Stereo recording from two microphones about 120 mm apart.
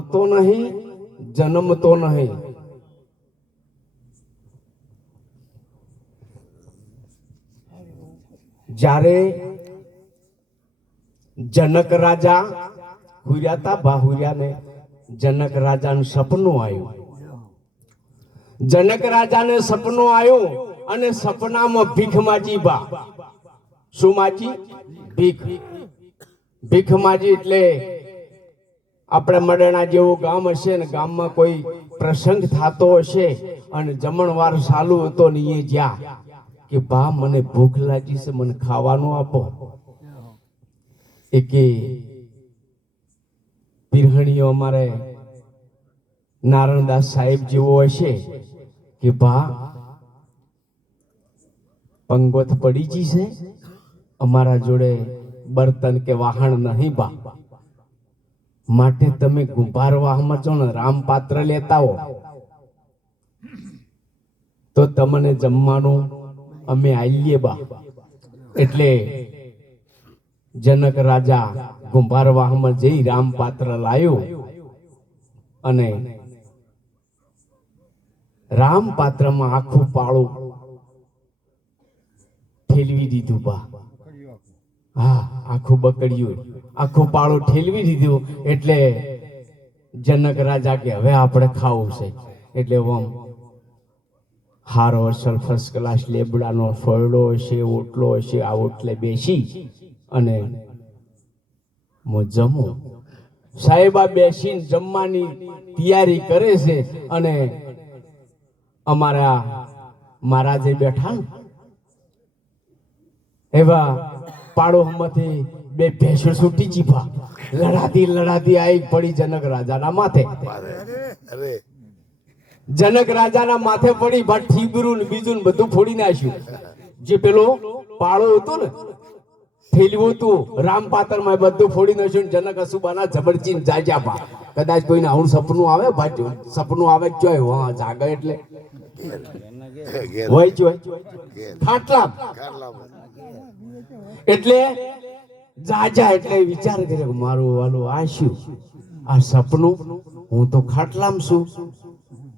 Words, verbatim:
તો નહીં, જન્મતો નહીં. જ્યારે જનક રાજા હુર્યા હતા, બાહુર્યાને જનક રાજાનું સપનું આવ્યું. જનક રાજાને સપનું આવ્યું અને સપનામાં ભીખ માજી બા. શું માજી? ભીખ. ભીખ માજી એટલે આપણે મડણા જેવું ગામ હશે ને, ગામમાં કોઈ પ્રસંગ થતો હશે અને જમણવાર ચાલુ હતો ને એ જ્યાં કે બા મને ભૂખ લાગી છે, મને ખાવાનું આપો. એ કે પીરહણીઓ અમારે નારણદાસ સાહેબ જેવો હશે કે બા પંગોત પડી ગઈ છે, અમારા જોડે બર્તન કે વાહણ નહીં બા, માટે તમે ગુંભારવામાં છો ને રામપાત્ર લેતા હો તો તમને જમવાનું અમે આવીએ બા. એટલે જનક રાજા ગુંભારવાહમાં જઈ રામપાત્ર લાવ્યો અને રામપાત્રમાં આખું પાળું ઠેલવી દીધું બા. હા, આખું બકડ્યું, આખું પાળું ઠેલવી દીધું. એટલે જનક રાજા કે હવે આપણે ખાવું છે. એટલે ઓમ હારો અસલ ફર્સ્ટ ક્લાસ લેબડાનો સોયડો હશે, ઓટલો હશે, આ ઓટલે બેસી અને હું જમું. સાહેબા બેસીને જમવાની તૈયારી કરે છે અને અમારા મહારાજે બેઠા એવા પાડોમાંથી બે ભેંસો છૂટી ચીપા લડાતી લડાતી આવી પડી જનક રાજાના માથે. જનક રાજાના માથે પડી, ભાઈ ઠીબરું ને બીજું બધું ફોડી નાખ્યું. જે પેલો પાળો હતો ને થેલવું હતું રામપાત્ર માં બધું ફોડી નાખ્યું. જનક અસુબાના જબરચીન જાજ્યા બા. કદાચ કોઈને આવું સપનું આવે, ભાઈ સપનું આવે જોય હા જાગે એટલે હોય જોય ખાટલા. એટલે જાજા એટલે વિચાર કર્યો મારું વાલું આ શું, આ સપનું, હું તો ખાટલામાં છું.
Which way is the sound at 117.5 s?
45° left (ahead or behind).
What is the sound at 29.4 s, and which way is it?
A man's voice, 40° left (ahead or behind).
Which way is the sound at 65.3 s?
40° left (ahead or behind).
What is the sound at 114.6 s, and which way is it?
Speech, 45° left (ahead or behind).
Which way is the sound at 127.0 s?
45° left (ahead or behind).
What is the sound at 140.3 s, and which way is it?
A man's voice, 40° left (ahead or behind).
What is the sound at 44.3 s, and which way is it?
A man's voice, 45° left (ahead or behind).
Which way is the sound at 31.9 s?
40° left (ahead or behind).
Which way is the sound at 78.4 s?
40° left (ahead or behind).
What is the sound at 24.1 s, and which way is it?
A man's voice, 40° left (ahead or behind).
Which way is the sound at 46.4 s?
40° left (ahead or behind).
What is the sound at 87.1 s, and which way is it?
A man's voice, 40° left (ahead or behind).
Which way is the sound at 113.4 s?
40° left (ahead or behind).